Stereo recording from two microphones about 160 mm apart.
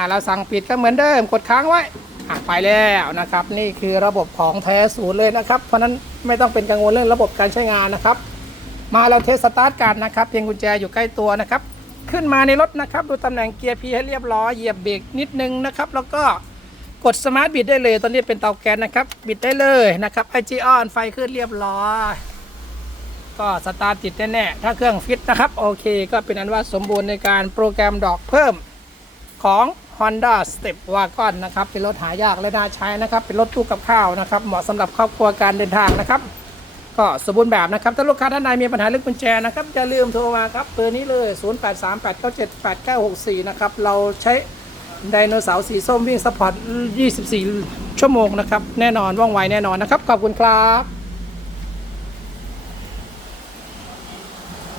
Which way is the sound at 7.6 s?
30° right (ahead or behind).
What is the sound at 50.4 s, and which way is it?
Speech, 15° right (ahead or behind).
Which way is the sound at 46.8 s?
5° left (ahead or behind).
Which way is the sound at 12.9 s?
15° left (ahead or behind).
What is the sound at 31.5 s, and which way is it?
Speech, 20° right (ahead or behind).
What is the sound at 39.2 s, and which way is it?
Speech, 5° left (ahead or behind).